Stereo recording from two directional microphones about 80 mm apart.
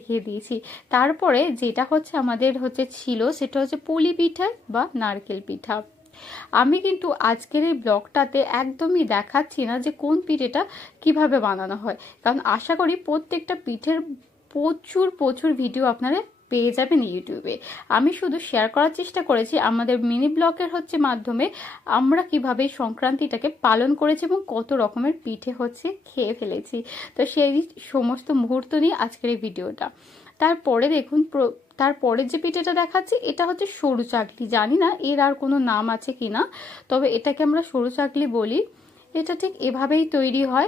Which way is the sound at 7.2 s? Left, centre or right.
Left.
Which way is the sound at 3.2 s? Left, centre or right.
Centre.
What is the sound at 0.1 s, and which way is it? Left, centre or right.
Speech, left.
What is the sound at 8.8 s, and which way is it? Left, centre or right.
Speech, centre.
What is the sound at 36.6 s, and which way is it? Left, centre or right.
Speech, centre.